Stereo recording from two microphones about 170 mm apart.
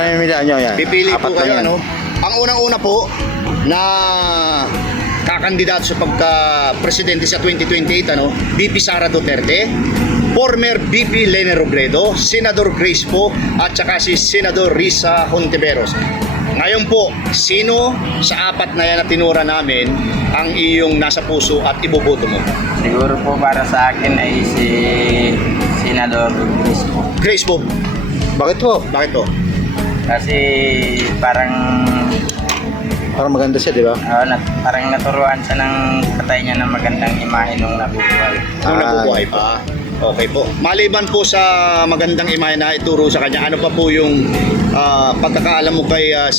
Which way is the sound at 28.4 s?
30° left (ahead or behind).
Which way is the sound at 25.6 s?
5° right (ahead or behind).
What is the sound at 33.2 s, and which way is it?
Speech, 30° left (ahead or behind).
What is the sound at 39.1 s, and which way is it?
Speech, 70° left (ahead or behind).